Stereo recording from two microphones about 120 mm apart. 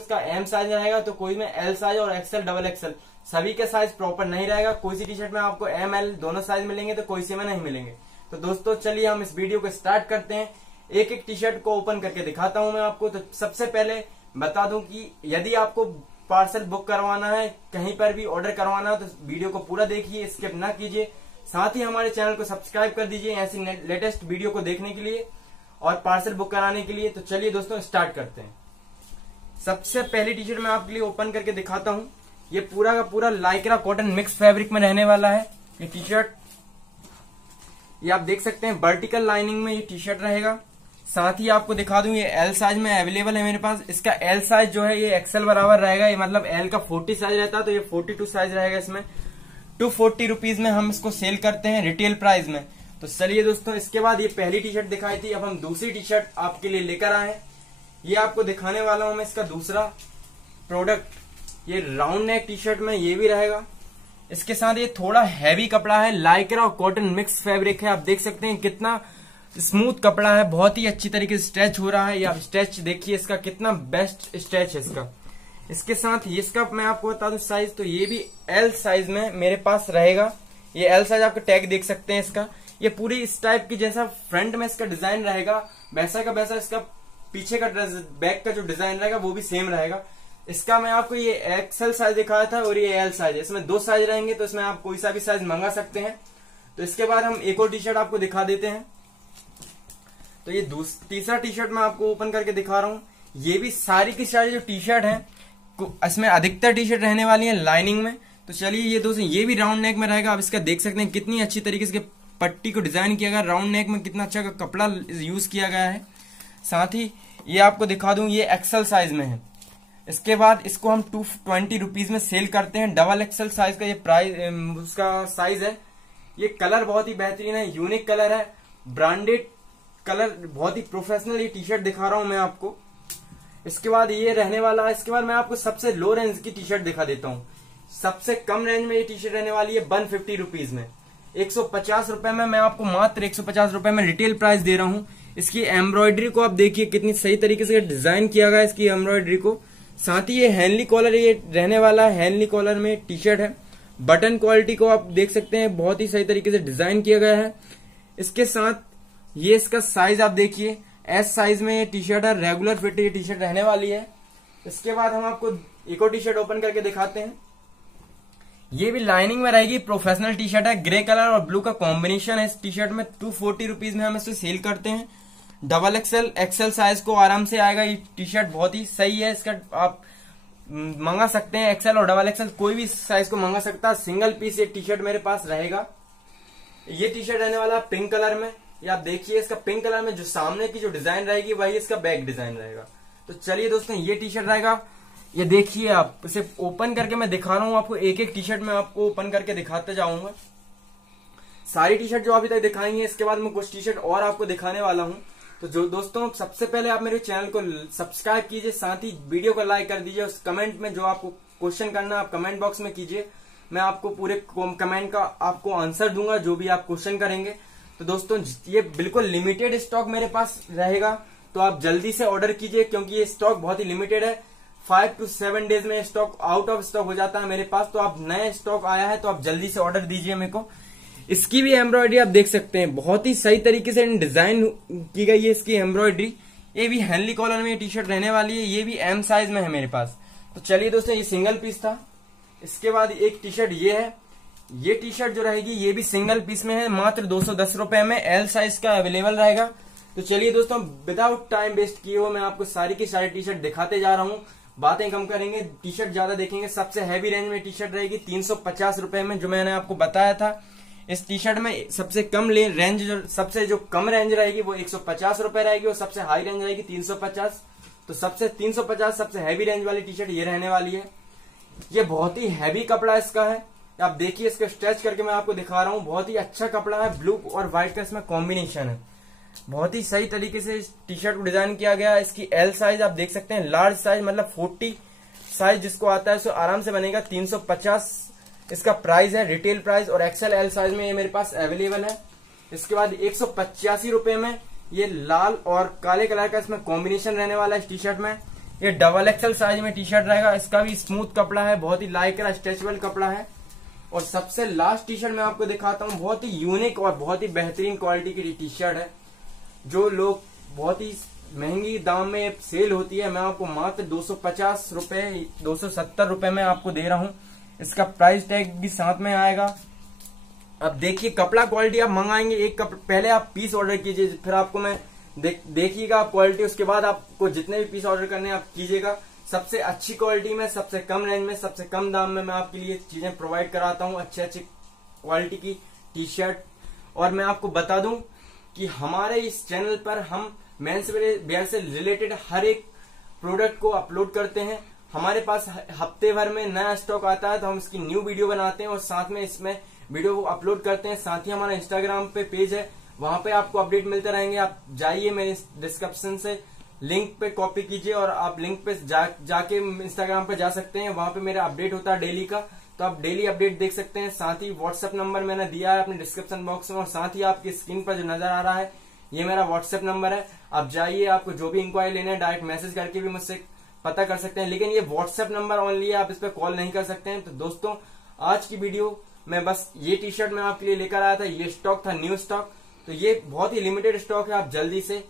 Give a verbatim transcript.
का M size रहेगा तो कोई में एल साइज और एक्सएल डबल एक्सएल सभी के साइज प्रॉपर नहीं रहेगा। कोई सी टी शर्ट में आपको एम एल दोनों साइज मिलेंगे तो कोई सी में नहीं मिलेंगे। तो दोस्तों चलिए हम इस वीडियो को स्टार्ट करते हैं। एक एक टी शर्ट को ओपन करके दिखाता हूं मैं आपको। तो सबसे पहले बता दूं कि यदि आपको पार्सल बुक करवाना है, कहीं पर भी ऑर्डर करवाना है, तो वीडियो को पूरा देखिए, स्किप ना कीजिए। साथ ही हमारे चैनल को सब्सक्राइब कर दीजिए ऐसी लेटेस्ट वीडियो को देखने के लिए और पार्सल बुक कराने के लिए। तो चलिए दोस्तों स्टार्ट करते हैं। सबसे पहली टी शर्ट मैं आपके लिए ओपन करके दिखाता हूं। ये पूरा का पूरा लाइक्रा कॉटन मिक्स फैब्रिक में रहने वाला है ये टी शर्ट। ये आप देख सकते हैं वर्टिकल लाइनिंग में ये टी शर्ट रहेगा। साथ ही आपको दिखा दूं ये एल साइज में अवेलेबल है मेरे पास। इसका एल साइज जो है ये एक्सएल बराबर रहेगा। ये मतलब एल का फोर्टी साइज रहता है तो ये फोर्टी टू साइज रहेगा। इसमें टू फोर्टी रुपीज में हम इसको सेल करते हैं रिटेल प्राइस में। तो चलिए दोस्तों, इसके बाद ये पहली टी शर्ट दिखाई थी, अब हम दूसरी टी शर्ट आपके लिए लेकर आए। ये आपको दिखाने वाला हूं मैं इसका दूसरा प्रोडक्ट। ये राउंड नेक टी शर्ट में ये भी रहेगा। इसके साथ ये थोड़ा हैवी कपड़ा है, लाइक्रा और कॉटन मिक्स फैब्रिक है। आप देख सकते हैं कितना स्मूथ कपड़ा है, बहुत ही अच्छी तरीके से स्ट्रेच हो रहा है। ये आप स्ट्रेच देखिए इसका कितना बेस्ट स्ट्रेच है इसका। इसके साथ इसका मैं आपको बता दूं साइज, तो ये भी एल साइज में मेरे पास रहेगा। ये एल साइज आपका टैग देख सकते हैं इसका। ये पूरी इस टाइप की जैसा फ्रंट में इसका डिजाइन रहेगा वैसा का वैसा इसका पीछे का बैक का जो डिजाइन रहेगा वो भी सेम रहेगा। इसका मैं आपको ये एक्सएल साइज दिखाया था और ये एल साइज है। इसमें दो साइज रहेंगे तो इसमें आप कोई सा भी साइज मंगा सकते हैं। तो इसके बाद हम एक और टी शर्ट आपको दिखा देते हैं। तो ये तीसरा टी शर्ट मैं आपको ओपन करके दिखा रहा हूँ। ये भी सारी की सारी जो टी शर्ट है इसमें अधिकतर टी शर्ट रहने वाली है लाइनिंग में। तो चलिए ये दोस्तों ये भी राउंड नेक में रहेगा। आप इसका देख सकते हैं कितनी अच्छी तरीके से पट्टी को डिजाइन किया गया, राउंड नेक में कितना अच्छा कपड़ा यूज किया गया है। साथ ही ये आपको दिखा दूं ये एक्सएल साइज में है। इसके बाद इसको हम टू ट्वेंटी रुपीज में सेल करते हैं। डबल एक्सएल साइज का ये प्राइस उसका साइज है। ये कलर बहुत ही बेहतरीन है, यूनिक कलर है, ब्रांडेड कलर, बहुत ही प्रोफेशनल ये टी शर्ट दिखा रहा हूं मैं आपको। इसके बाद ये रहने वाला है। इसके बाद मैं आपको सबसे लो रेंज की टी शर्ट दिखा देता हूँ। सबसे कम रेंज में ये टी शर्ट रहने वाली है वन फिफ्टी रुपीज में। एक सौ पचास रुपए में मैं आपको मात्र एक सौ पचास रुपए में रिटेल प्राइस दे रहा हूँ। इसकी एम्ब्रॉयडरी को आप देखिए कितनी सही तरीके से डिजाइन किया गया इसकी एम्ब्रॉयडरी को। साथ ही ये हैंडली कॉलर ये रहने वाला है। हैंडली कॉलर में टी शर्ट है। बटन क्वालिटी को आप देख सकते हैं बहुत ही सही तरीके से डिजाइन किया गया है। इसके साथ ये इसका साइज आप देखिए एस साइज में ये टी शर्ट है, रेगुलर फिट ये टी शर्ट रहने वाली है। इसके बाद हम आपको एक और टी शर्ट ओपन करके दिखाते हैं। ये भी लाइनिंग में रहेगी, प्रोफेशनल टी शर्ट है, ग्रे कलर और ब्लू का कॉम्बिनेशन है इस टी शर्ट में। टू फोर्टी रुपीज में हम इसे सेल करते हैं। डबल एक्सएल एक्सएल साइज को आराम से आएगा। ये टी शर्ट बहुत ही सही है, इसका आप मंगा सकते हैं। एक्सएल और डबल एक्सएल कोई भी साइज को मंगा सकता है। सिंगल पीस ये टी शर्ट मेरे पास रहेगा। ये टी शर्ट रहने वाला पिंक कलर में। ये आप देखिए इसका पिंक कलर में जो सामने की जो डिजाइन रहेगी वही इसका बैक डिजाइन रहेगा। तो चलिए दोस्तों ये टी शर्ट रहेगा। ये देखिए आप इसे ओपन करके मैं दिखा रहा हूं आपको। एक एक टी शर्ट में आपको ओपन करके दिखाते जाऊंगा। सारी टी शर्ट जो अभी तक दिखाई है, इसके बाद मैं कुछ टी शर्ट और आपको दिखाने वाला हूँ। तो जो दोस्तों, सबसे पहले आप मेरे चैनल को सब्सक्राइब कीजिए, साथ ही वीडियो को लाइक कर दीजिए। उस कमेंट में जो आपको क्वेश्चन करना आप कमेंट बॉक्स में कीजिए, मैं आपको पूरे कमेंट का आपको आंसर दूंगा जो भी आप क्वेश्चन करेंगे। तो दोस्तों, ये बिल्कुल लिमिटेड स्टॉक मेरे पास रहेगा, तो आप जल्दी से ऑर्डर कीजिए क्योंकि ये स्टॉक बहुत ही लिमिटेड है। फाइव टू सेवन डेज में स्टॉक आउट ऑफ स्टॉक हो जाता है मेरे पास। तो आप नए स्टॉक आया है तो आप जल्दी से ऑर्डर दीजिए मेरे को। इसकी भी एम्ब्रॉयडरी आप देख सकते हैं, बहुत ही सही तरीके से डिजाइन की गई है इसकी एम्ब्रॉयडरी। ये भी हैंडली कॉलर में टी शर्ट रहने वाली है, ये भी एम साइज में है मेरे पास। तो चलिए दोस्तों, ये सिंगल पीस था। इसके बाद एक टी शर्ट ये है, ये टी शर्ट जो रहेगी ये भी सिंगल पीस में है, मात्र दो सौ दस रुपए में एल साइज का अवेलेबल रहेगा। तो चलिए दोस्तों, विदाउट टाइम वेस्ट किए हुए मैं आपको सारी की सारी टी शर्ट दिखाते जा रहा हूँ। बातें कम करेंगे, टी शर्ट ज्यादा देखेंगे। सबसे हैवी रेंज में टी शर्ट रहेगी तीन सौ पचास रुपए में, जो मैंने आपको बताया था। इस टी शर्ट में सबसे कम रेंज जो सबसे जो कम रेंज रहेगी वो एक सौ पचास रुपए रहेगी और सबसे हाई रेंज रहेगी तीन सौ पचास। तो सबसे तीन सौ पचास सबसे हैवी रेंज वाली टी शर्ट ये रहने वाली है। ये बहुत ही हैवी कपड़ा इसका है, आप देखिए इसका स्ट्रेच करके मैं आपको दिखा रहा हूँ। बहुत ही अच्छा कपड़ा है, ब्लू और व्हाइट का इसमें कॉम्बिनेशन है। बहुत ही सही तरीके से इस टी शर्ट को डिजाइन किया गया है। इसकी एल साइज आप देख सकते हैं, लार्ज साइज मतलब फोर्टी साइज जिसको आता है सो आराम से बनेगा। तीन सौ पचास इसका प्राइस है, रिटेल प्राइस, और एक्सेल एल साइज में ये मेरे पास अवेलेबल है। इसके बाद एक सौ पचासी रुपए में ये लाल और काले कलर का इसमें कॉम्बिनेशन रहने वाला है इस टी शर्ट में। ये डबल एक्सेल साइज में टी शर्ट रहेगा। इसका भी स्मूथ कपड़ा है, बहुत ही लाइक्रा स्ट्रेचेबल कपड़ा है। और सबसे लास्ट टी शर्ट मैं आपको दिखाता हूँ, बहुत ही यूनिक और बहुत ही बेहतरीन क्वालिटी की टी शर्ट है, जो लोग बहुत ही महंगी दाम में सेल होती है। मैं आपको मात्र दो सौ पचास रुपए दो सौ सत्तर रुपए में आपको दे रहा हूँ। इसका प्राइस टैग भी साथ में आएगा। अब देखिए कपड़ा क्वालिटी आप मंगाएंगे एक कप पहले आप पीस ऑर्डर कीजिए, फिर आपको मैं देख देखिएगा आप क्वालिटी, उसके बाद आपको जितने भी पीस ऑर्डर करने आप कीजिएगा। सबसे अच्छी क्वालिटी में, सबसे कम रेंज में, सबसे कम दाम में मैं आपके लिए चीजें प्रोवाइड कराता हूँ, अच्छे अच्छे क्वालिटी की टी शर्ट। और मैं आपको बता दूं कि हमारे इस चैनल पर हम मेंस वेयर से रिलेटेड हर एक प्रोडक्ट को अपलोड करते हैं। हमारे पास हफ्ते भर में नया स्टॉक आता है तो हम इसकी न्यू वीडियो बनाते हैं और साथ में इसमें वीडियो को अपलोड करते हैं। साथ ही हमारा इंस्टाग्राम पे पेज है, वहां पे आपको अपडेट मिलते रहेंगे। आप जाइए मेरे डिस्क्रिप्शन से लिंक पे कॉपी कीजिए और आप लिंक पे जा, जाके इंस्टाग्राम पे जा सकते हैं। वहां पे मेरा अपडेट होता है डेली का, तो आप डेली अपडेट देख सकते हैं। साथ ही व्हाट्सएप नंबर मैंने दिया है अपने डिस्क्रिप्शन बॉक्स में, और साथ ही आपकी स्क्रीन पर जो नजर आ रहा है ये मेरा व्हाट्सएप नंबर है। आप जाइए, आपको जो भी इंक्वायरी लेना है डायरेक्ट मैसेज करके भी मुझसे पता कर सकते हैं, लेकिन ये व्हाट्सएप नंबर ओनली है, आप इस पर कॉल नहीं कर सकते हैं। तो दोस्तों, आज की वीडियो में बस ये टी शर्ट मैं आपके लिए लेकर आया था, ये स्टॉक था न्यू स्टॉक। तो ये बहुत ही लिमिटेड स्टॉक है, आप जल्दी से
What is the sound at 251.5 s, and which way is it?
Speech, 20° right (ahead or behind).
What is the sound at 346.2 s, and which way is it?
Speech, 20° right (ahead or behind).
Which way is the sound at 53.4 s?
15° right (ahead or behind).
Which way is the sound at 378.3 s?
35° right (ahead or behind).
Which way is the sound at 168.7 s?
15° right (ahead or behind).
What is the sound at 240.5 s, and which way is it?
A man's voice, 15° right (ahead or behind).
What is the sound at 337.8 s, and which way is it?
Speech, 5° right (ahead or behind).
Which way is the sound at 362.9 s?
20° right (ahead or behind).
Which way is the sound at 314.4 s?
30° right (ahead or behind).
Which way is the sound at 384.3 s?
15° right (ahead or behind).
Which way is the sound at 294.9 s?
20° right (ahead or behind).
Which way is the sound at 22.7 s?
15° right (ahead or behind).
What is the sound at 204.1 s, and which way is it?
A man's voice, 25° right (ahead or behind).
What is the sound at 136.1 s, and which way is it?
Speech, 20° right (ahead or behind).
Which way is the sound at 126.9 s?
15° right (ahead or behind).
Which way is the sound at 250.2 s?
50° right (ahead or behind).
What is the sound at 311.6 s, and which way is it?
Speech, 30° right (ahead or behind).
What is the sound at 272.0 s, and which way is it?
A woman's voice, 35° right (ahead or behind).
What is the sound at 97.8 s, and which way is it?
Speech, 35° right (ahead or behind).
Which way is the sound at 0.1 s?
20° right (ahead or behind).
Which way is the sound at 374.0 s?
30° right (ahead or behind).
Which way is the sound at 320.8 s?
5° right (ahead or behind).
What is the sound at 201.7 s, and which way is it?
Speech, 20° right (ahead or behind).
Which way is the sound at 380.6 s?
30° right (ahead or behind).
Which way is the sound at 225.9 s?
30° right (ahead or behind).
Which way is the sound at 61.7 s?
10° right (ahead or behind).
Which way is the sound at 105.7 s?
Centre (ahead or behind).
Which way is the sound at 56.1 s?
35° right (ahead or behind).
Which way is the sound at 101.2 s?
15° right (ahead or behind).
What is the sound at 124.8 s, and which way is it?
A man's voice, 15° right (ahead or behind).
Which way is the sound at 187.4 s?
30° right (ahead or behind).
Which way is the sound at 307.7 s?
25° right (ahead or behind).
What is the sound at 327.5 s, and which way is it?
Speech, 30° right (ahead or behind).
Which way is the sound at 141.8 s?
20° right (ahead or behind).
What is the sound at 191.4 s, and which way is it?
Speech, centre (ahead or behind).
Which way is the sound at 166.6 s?
35° right (ahead or behind).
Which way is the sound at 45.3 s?
15° right (ahead or behind).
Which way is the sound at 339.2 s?
30° right (ahead or behind).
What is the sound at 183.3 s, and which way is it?
Speech, 35° right (ahead or behind).